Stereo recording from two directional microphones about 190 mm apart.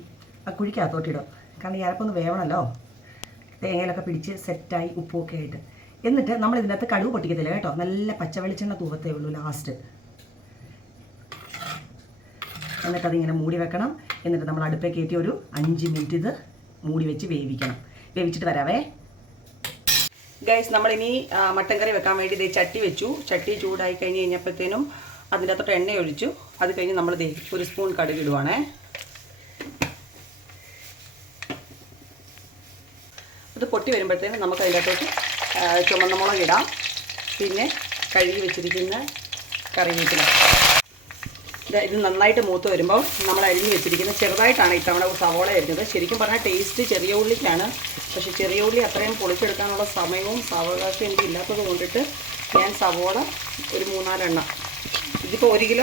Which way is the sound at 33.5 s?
25° right (ahead or behind).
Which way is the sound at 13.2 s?
5° left (ahead or behind).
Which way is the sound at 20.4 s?
40° right (ahead or behind).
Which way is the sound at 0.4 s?
15° left (ahead or behind).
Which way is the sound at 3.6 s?
15° left (ahead or behind).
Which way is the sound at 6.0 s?
15° left (ahead or behind).